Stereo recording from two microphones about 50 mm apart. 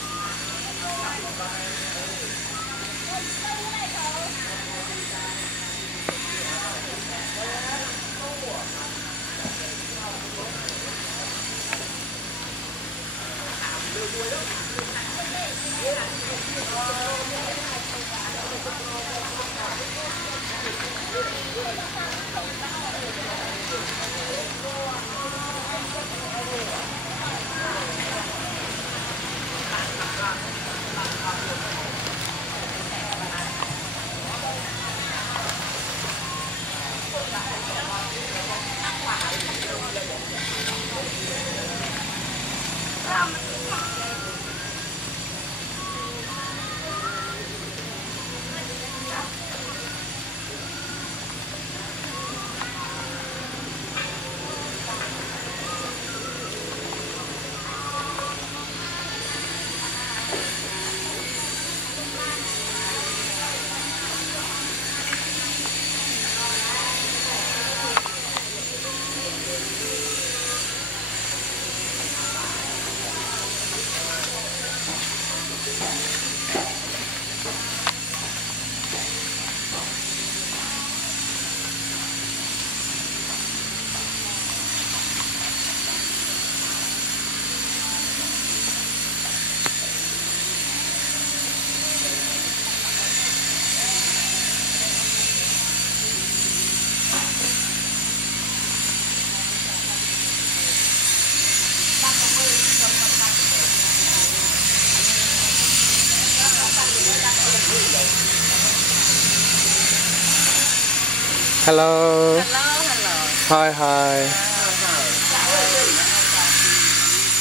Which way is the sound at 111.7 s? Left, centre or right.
Centre.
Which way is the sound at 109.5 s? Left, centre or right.
Centre.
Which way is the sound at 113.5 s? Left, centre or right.
Centre.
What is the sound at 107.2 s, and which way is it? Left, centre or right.
Vehicle, right.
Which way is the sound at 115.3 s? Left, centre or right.
Centre.